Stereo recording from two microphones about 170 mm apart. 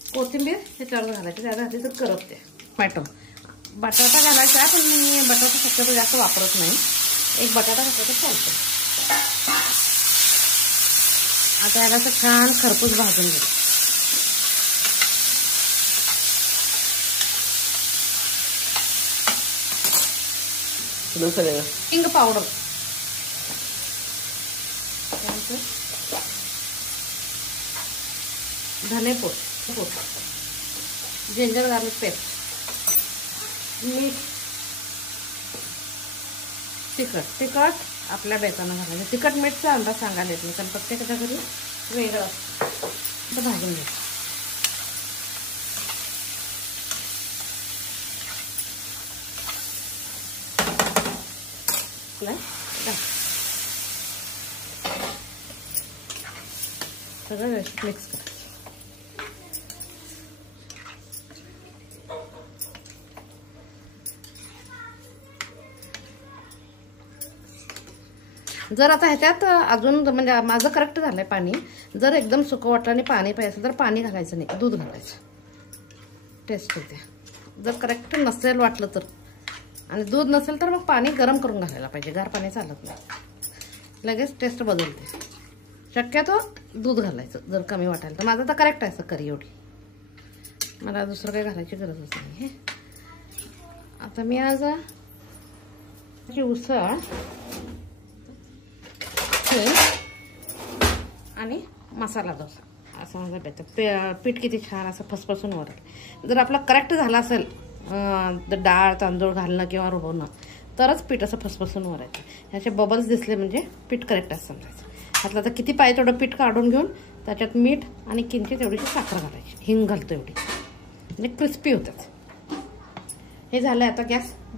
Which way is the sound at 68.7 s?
65° left (ahead or behind).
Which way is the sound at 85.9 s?
65° left (ahead or behind).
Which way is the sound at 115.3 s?
50° left (ahead or behind).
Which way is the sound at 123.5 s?
55° left (ahead or behind).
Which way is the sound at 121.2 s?
55° left (ahead or behind).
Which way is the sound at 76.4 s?
60° left (ahead or behind).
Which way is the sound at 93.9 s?
60° left (ahead or behind).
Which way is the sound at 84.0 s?
65° left (ahead or behind).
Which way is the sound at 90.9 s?
65° left (ahead or behind).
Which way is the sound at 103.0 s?
50° left (ahead or behind).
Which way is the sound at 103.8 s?
45° left (ahead or behind).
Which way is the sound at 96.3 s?
60° left (ahead or behind).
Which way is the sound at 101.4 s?
65° left (ahead or behind).